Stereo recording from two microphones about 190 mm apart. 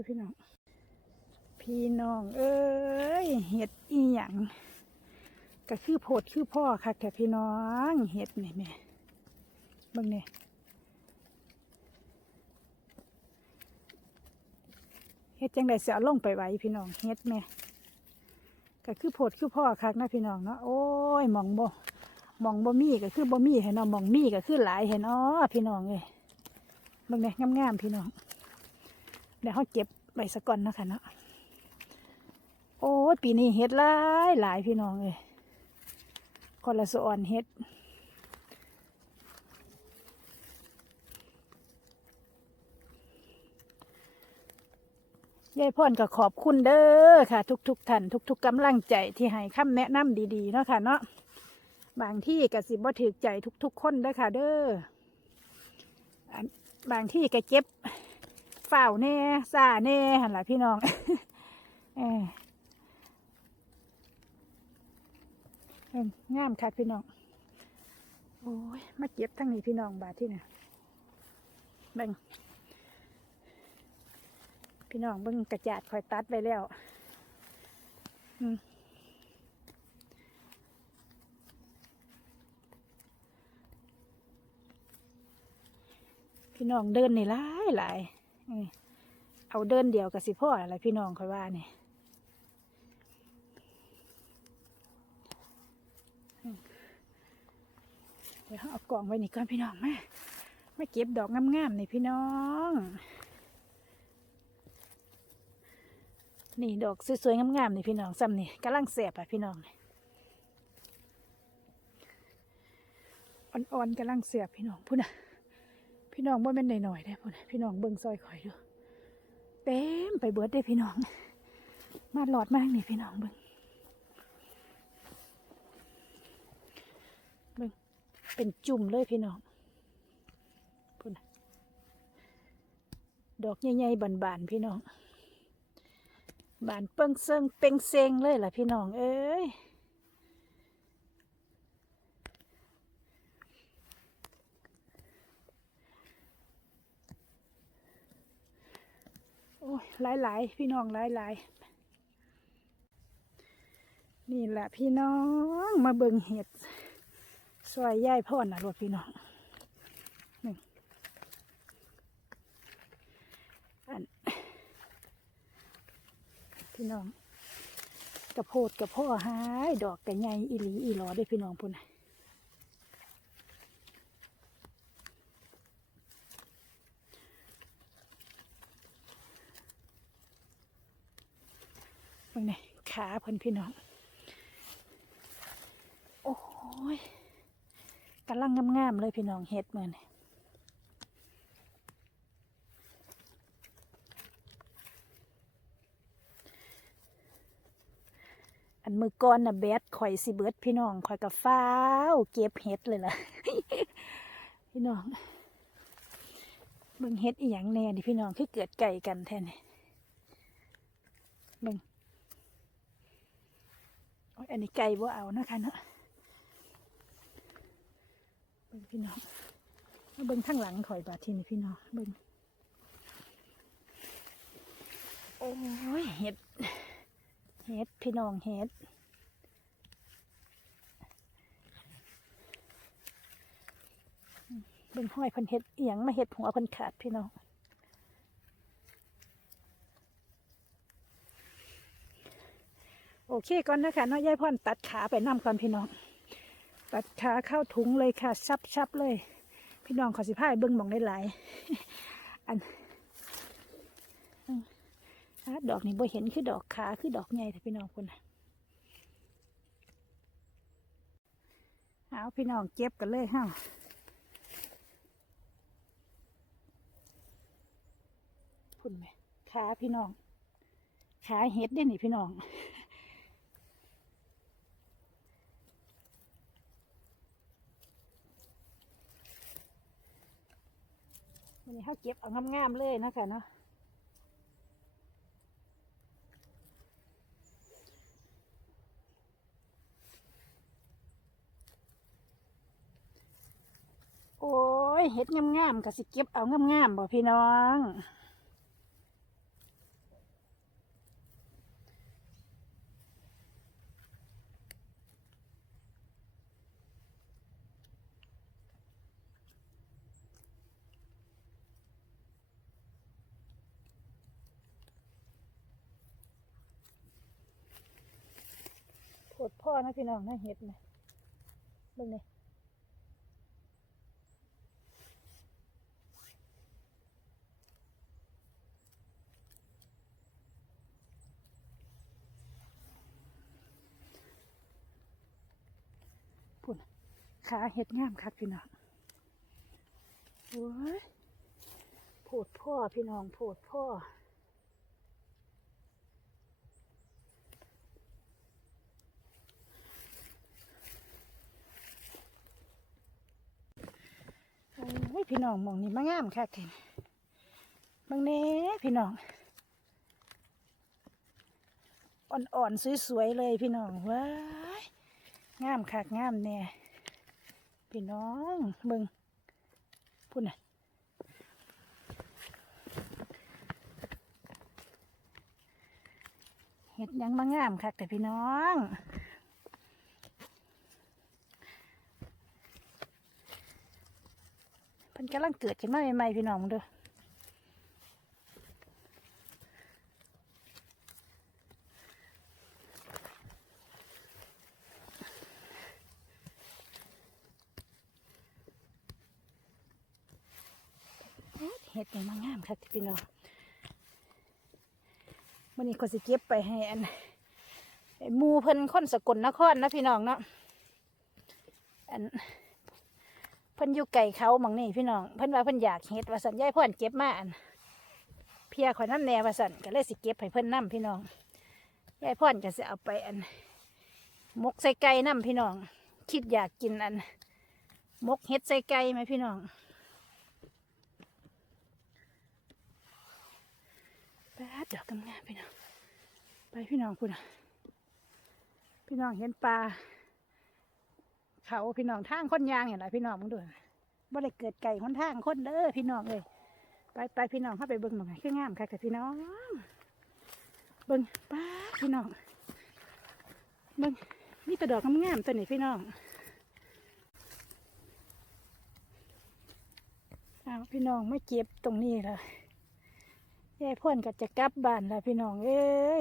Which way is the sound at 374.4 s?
20° left (ahead or behind).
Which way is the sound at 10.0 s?
10° left (ahead or behind).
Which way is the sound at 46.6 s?
10° left (ahead or behind).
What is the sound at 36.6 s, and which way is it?
Speech, 15° left (ahead or behind).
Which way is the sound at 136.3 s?
15° left (ahead or behind).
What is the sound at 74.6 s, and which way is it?
Speech, centre (ahead or behind).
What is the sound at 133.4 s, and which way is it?
Speech, centre (ahead or behind).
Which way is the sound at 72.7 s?
10° left (ahead or behind).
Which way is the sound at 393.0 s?
10° left (ahead or behind).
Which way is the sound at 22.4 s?
10° left (ahead or behind).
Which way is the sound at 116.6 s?
Centre (ahead or behind).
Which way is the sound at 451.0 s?
5° right (ahead or behind).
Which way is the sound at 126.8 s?
5° left (ahead or behind).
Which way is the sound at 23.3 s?
15° left (ahead or behind).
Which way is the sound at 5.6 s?
10° left (ahead or behind).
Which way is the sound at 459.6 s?
15° left (ahead or behind).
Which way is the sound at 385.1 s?
5° right (ahead or behind).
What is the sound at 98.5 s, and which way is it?
Speech, 10° right (ahead or behind).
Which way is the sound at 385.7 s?
Centre (ahead or behind).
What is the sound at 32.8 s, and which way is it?
Speech, 10° left (ahead or behind).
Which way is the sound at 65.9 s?
20° left (ahead or behind).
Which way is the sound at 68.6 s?
5° right (ahead or behind).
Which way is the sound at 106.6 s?
Centre (ahead or behind).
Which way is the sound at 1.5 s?
5° left (ahead or behind).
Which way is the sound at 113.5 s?
5° right (ahead or behind).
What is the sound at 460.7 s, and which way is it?
Speech, 5° left (ahead or behind).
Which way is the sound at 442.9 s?
5° left (ahead or behind).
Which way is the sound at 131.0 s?
Centre (ahead or behind).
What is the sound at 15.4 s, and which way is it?
Speech, 10° left (ahead or behind).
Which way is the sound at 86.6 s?
5° left (ahead or behind).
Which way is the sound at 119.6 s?
5° left (ahead or behind).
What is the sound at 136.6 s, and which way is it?
Speech, centre (ahead or behind).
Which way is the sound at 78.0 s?
20° left (ahead or behind).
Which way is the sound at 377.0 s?
10° right (ahead or behind).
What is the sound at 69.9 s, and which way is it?
Speech, 15° right (ahead or behind).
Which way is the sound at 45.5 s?
15° left (ahead or behind).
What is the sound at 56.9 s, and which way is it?
Speech, 15° left (ahead or behind).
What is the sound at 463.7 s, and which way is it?
Speech, 5° left (ahead or behind).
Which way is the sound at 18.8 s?
15° left (ahead or behind).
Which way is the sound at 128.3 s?
Centre (ahead or behind).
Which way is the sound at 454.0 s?
Centre (ahead or behind).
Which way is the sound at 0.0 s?
5° right (ahead or behind).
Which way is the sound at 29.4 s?
10° left (ahead or behind).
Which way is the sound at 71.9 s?
5° right (ahead or behind).